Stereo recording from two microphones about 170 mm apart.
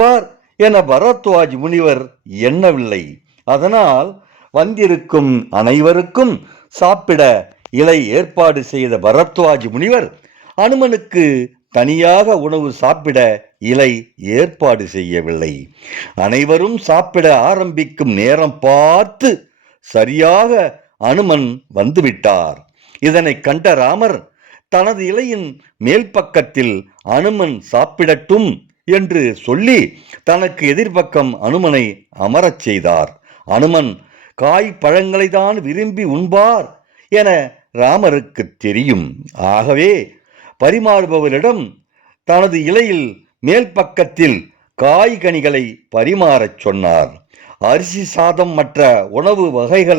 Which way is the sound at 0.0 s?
45° right (ahead or behind).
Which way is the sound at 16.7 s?
45° right (ahead or behind).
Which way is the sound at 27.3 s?
40° right (ahead or behind).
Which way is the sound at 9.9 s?
50° right (ahead or behind).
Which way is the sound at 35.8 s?
45° right (ahead or behind).